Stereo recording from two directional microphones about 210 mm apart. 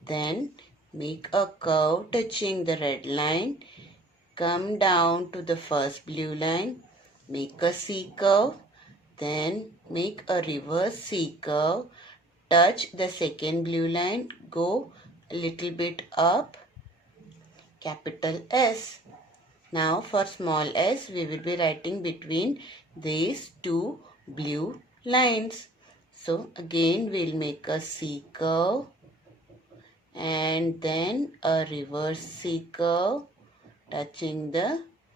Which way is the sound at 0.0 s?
20° left (ahead or behind).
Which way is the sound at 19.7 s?
20° left (ahead or behind).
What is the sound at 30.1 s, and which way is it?
Speech, 20° left (ahead or behind).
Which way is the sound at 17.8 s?
20° left (ahead or behind).